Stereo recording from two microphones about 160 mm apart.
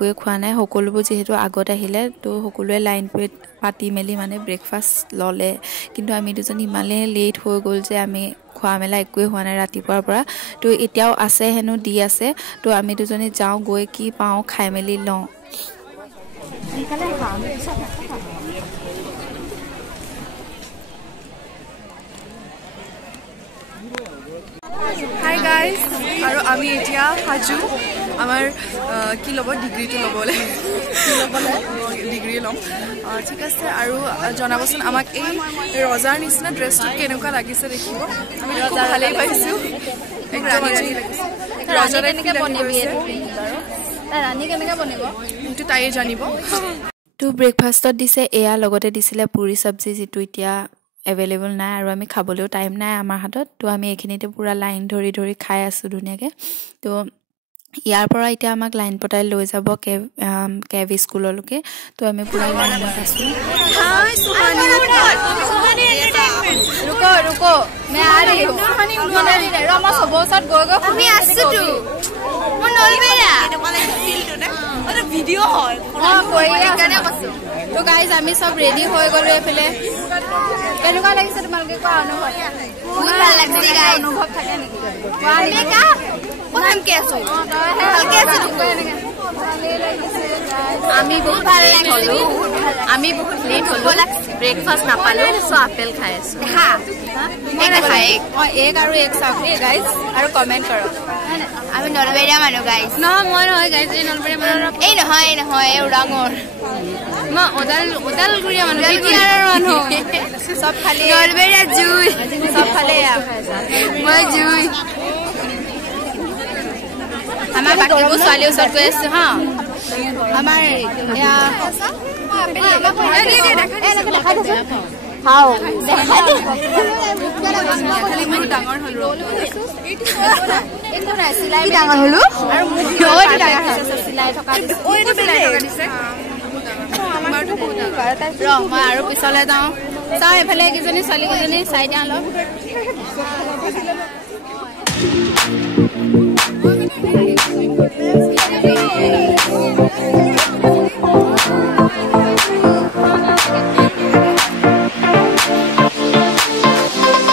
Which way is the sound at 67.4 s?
10° right (ahead or behind).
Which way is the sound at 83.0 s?
10° right (ahead or behind).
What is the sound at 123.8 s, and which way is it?
A woman's voice, 30° right (ahead or behind).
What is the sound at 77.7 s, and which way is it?
A woman's voice, 20° right (ahead or behind).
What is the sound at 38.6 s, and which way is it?
A woman's voice, 10° right (ahead or behind).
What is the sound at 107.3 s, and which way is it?
Speech, 10° left (ahead or behind).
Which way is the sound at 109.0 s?
5° left (ahead or behind).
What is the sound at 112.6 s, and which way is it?
Chatter, 15° right (ahead or behind).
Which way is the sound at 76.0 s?
15° right (ahead or behind).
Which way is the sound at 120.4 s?
25° right (ahead or behind).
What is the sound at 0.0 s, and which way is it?
Speech, 90° right.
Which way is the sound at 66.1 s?
5° right (ahead or behind).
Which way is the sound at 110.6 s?
20° right (ahead or behind).